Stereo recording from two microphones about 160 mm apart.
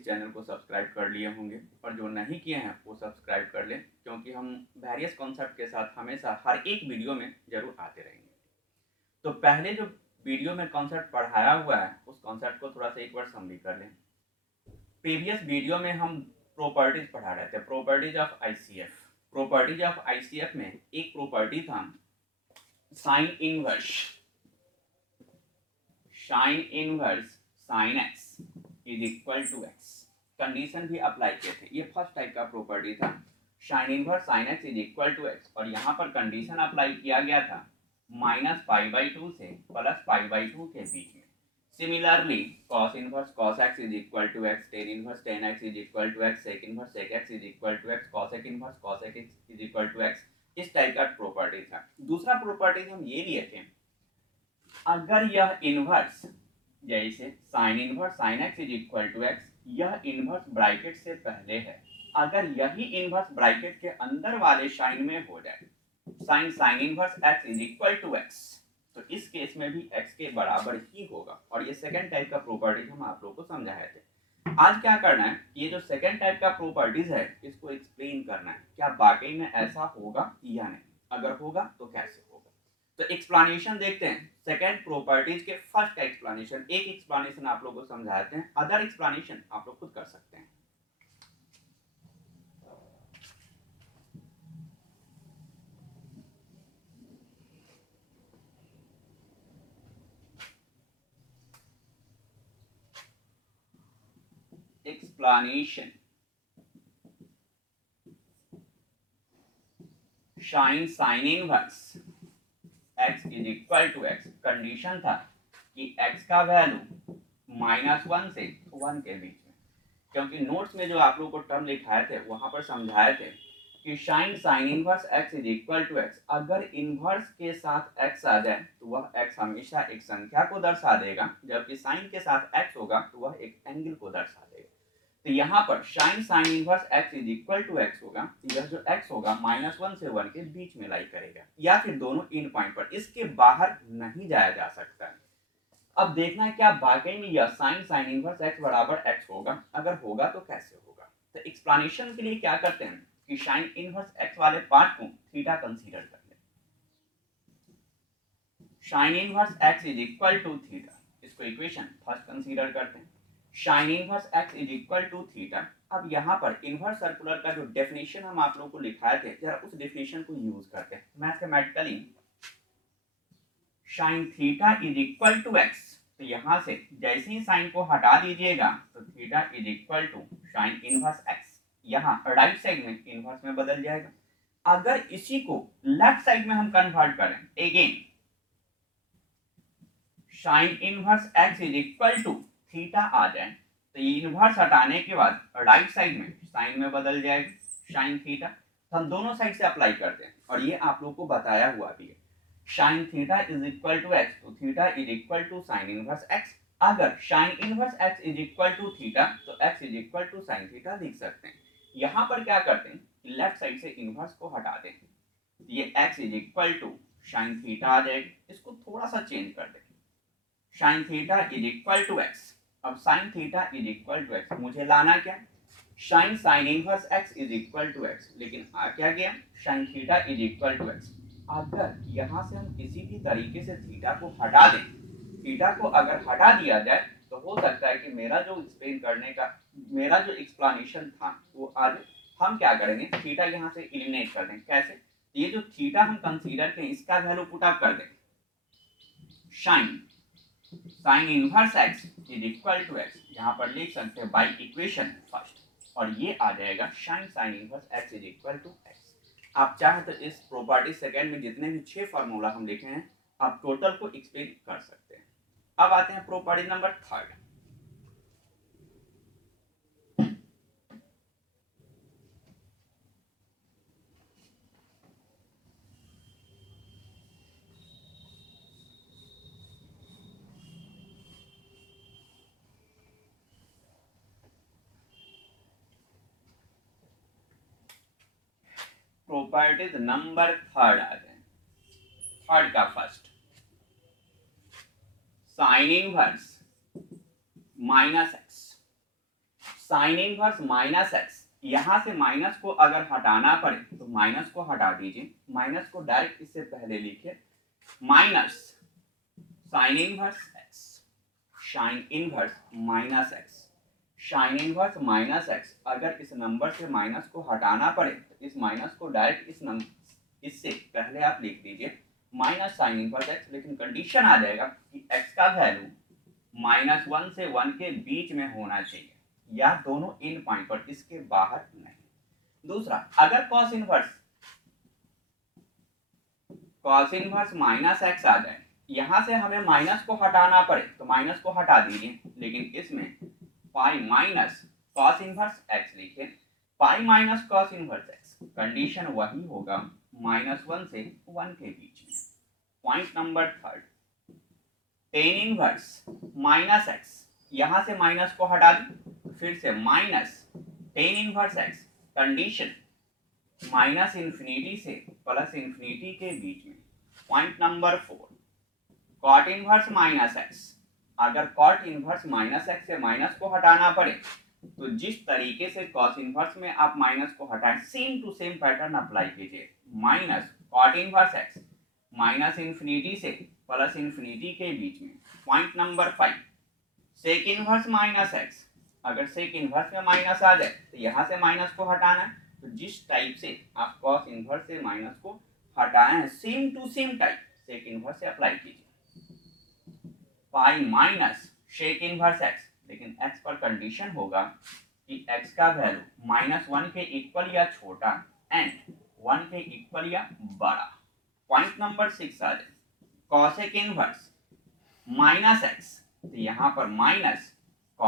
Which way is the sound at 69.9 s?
35° right (ahead or behind).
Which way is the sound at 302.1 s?
40° right (ahead or behind).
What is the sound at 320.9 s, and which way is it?
Speech, 35° right (ahead or behind).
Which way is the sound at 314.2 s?
40° right (ahead or behind).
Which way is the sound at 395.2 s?
40° right (ahead or behind).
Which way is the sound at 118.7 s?
15° right (ahead or behind).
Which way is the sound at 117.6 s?
40° right (ahead or behind).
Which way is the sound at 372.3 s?
40° right (ahead or behind).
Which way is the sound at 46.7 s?
35° right (ahead or behind).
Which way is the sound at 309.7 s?
40° right (ahead or behind).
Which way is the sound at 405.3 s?
45° right (ahead or behind).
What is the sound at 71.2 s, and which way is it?
Speech, 35° right (ahead or behind).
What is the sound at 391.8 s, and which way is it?
Speech, 30° right (ahead or behind).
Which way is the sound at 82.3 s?
35° right (ahead or behind).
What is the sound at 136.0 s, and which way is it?
Speech, 20° right (ahead or behind).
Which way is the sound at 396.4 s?
40° right (ahead or behind).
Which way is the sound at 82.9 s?
30° right (ahead or behind).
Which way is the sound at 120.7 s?
35° right (ahead or behind).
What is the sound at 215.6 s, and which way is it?
Speech, 30° right (ahead or behind).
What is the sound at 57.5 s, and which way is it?
Speech, 35° right (ahead or behind).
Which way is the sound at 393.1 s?
35° right (ahead or behind).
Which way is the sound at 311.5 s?
35° right (ahead or behind).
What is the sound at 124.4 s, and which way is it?
Speech, 40° right (ahead or behind).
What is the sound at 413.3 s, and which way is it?
Speech, 30° right (ahead or behind).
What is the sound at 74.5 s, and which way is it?
Speech, 35° right (ahead or behind).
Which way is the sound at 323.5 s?
30° right (ahead or behind).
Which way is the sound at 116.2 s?
45° right (ahead or behind).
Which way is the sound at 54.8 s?
40° right (ahead or behind).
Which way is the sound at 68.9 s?
40° right (ahead or behind).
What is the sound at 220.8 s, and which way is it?
Speech, 40° right (ahead or behind).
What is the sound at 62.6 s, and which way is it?
Speech, 40° right (ahead or behind).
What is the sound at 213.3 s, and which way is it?
Speech, 35° right (ahead or behind).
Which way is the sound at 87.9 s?
30° right (ahead or behind).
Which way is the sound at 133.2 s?
40° right (ahead or behind).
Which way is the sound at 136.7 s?
45° right (ahead or behind).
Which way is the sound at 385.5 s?
40° right (ahead or behind).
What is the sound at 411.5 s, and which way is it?
Speech, 40° right (ahead or behind).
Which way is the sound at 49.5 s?
35° right (ahead or behind).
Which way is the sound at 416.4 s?
35° right (ahead or behind).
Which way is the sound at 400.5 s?
40° right (ahead or behind).